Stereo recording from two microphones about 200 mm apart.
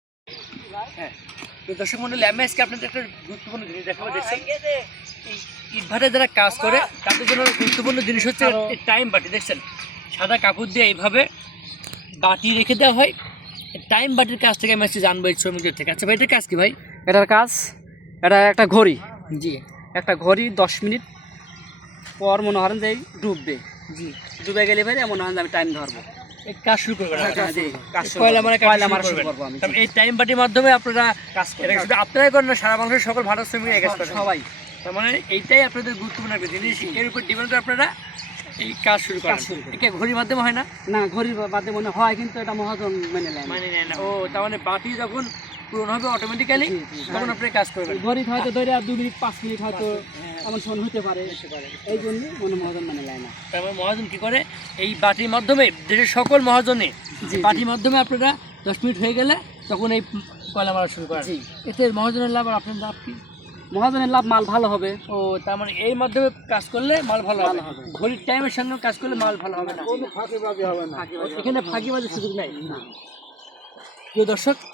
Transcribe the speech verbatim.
হ্যাঁ, তো দর্শক মণ্ডলী, আমি আজকে আপনাদের একটা গুরুত্বপূর্ণ জিনিস দেখাবো। দেখছেন ইটভাটায় যারা কাজ করে তাদের জন্য গুরুত্বপূর্ণ জিনিস হচ্ছে টাইম বাটি। দেখছেন সাদা কাপড় দিয়ে এইভাবে বাটি রেখে দেওয়া হয়। টাইম বাটির কাজ থেকে আমি আজকে জানবো এই শ্রমিকদের থেকে। আচ্ছা ভাই, এটার কাজ কি ভাই? এটার কাজ, এটা একটা ঘড়ি। জি, একটা ঘড়ি দশ মিনিট পর মনে করেন যে ডুববে। জি, ডুবে গেলে ভাই মনে হয় আমি টাইম ধরবো, কাজ শুরু করবো। এই টাইম বাটির মাধ্যমে আপনারা কাজ করেন, শুধু আপনারাই করেন না, সারা বাংলাদেশের সকল ভারত শ্রমিক কাজ করেন সবাই। তার মানে এইটাই আপনাদের গুরুত্বপূর্ণ একটা জিনিস, এর উপর ডিপেন্ড করে আপনারা এই কাজ শুরু করেন। ঘড়ির মাধ্যমে হয় না? না, ঘড়ির মাধ্যমে মনে হয়, কিন্তু এটা মহাজন মেনে নেয় মানে নেয় না। ও, তার মানে বাটি যখন পূরণ হবে অটোমেটিক্যালি তখন আপনি কাজ করবেন। ঘড়ি হয়তো ধরে দু মিনিট পাঁচ মিনিট হয়তো এমন সময় হতে পারে, এই জন্য মনে মহাজন মেনে নেয় না। তারপরে মহাজন কি করে, এই বাটির মাধ্যমে দেশের সকল মহাজনে বাটির মাধ্যমে আপনারা দশ মিনিট হয়ে গেলে তখন এই কয়লা মারা শুরু করেন। এতে মহাজনের লাভ আর আপনার লাভ কি? মহাজনের লাভ, মাল ভালো হবে। ও, তার মানে এই মাধ্যমে কাজ করলে মাল ভালো হবে, ঘড়ির টাইমের সঙ্গে কাজ করলে মাল ভালো হবে না, ফাঁকিবাজি হবে না, এখানে ফাঁকিবাজির সুযোগ নাই। প্রিয় দর্শক,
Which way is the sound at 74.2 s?
20° left (ahead or behind).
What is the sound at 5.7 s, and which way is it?
Speech, 15° left (ahead or behind).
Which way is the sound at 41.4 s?
5° left (ahead or behind).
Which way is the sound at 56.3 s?
25° left (ahead or behind).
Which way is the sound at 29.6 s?
35° left (ahead or behind).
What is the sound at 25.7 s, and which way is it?
Speech, 5° left (ahead or behind).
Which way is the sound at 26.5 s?
40° left (ahead or behind).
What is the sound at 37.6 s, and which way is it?
A man's voice, 20° left (ahead or behind).